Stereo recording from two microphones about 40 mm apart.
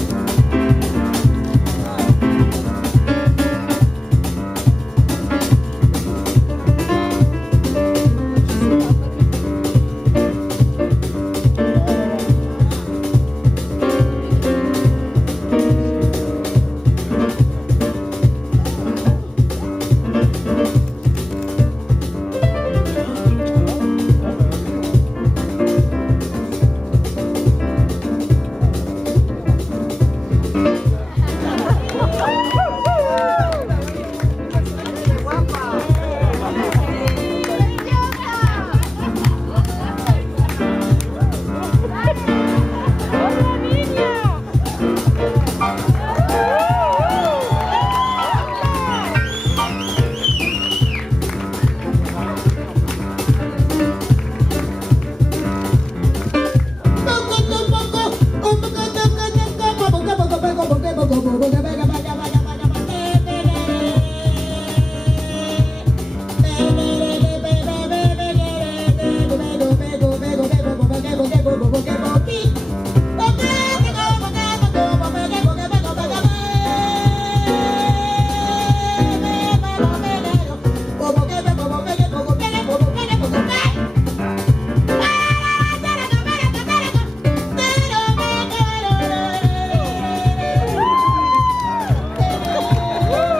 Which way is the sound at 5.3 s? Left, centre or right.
Centre.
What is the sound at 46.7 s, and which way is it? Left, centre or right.
Music, centre.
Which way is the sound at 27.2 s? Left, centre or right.
Centre.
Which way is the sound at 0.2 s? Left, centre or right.
Centre.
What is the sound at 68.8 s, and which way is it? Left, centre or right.
Music, centre.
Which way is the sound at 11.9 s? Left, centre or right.
Centre.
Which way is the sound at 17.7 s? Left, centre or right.
Centre.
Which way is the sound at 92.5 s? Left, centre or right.
Centre.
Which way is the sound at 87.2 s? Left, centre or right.
Centre.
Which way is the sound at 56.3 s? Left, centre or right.
Centre.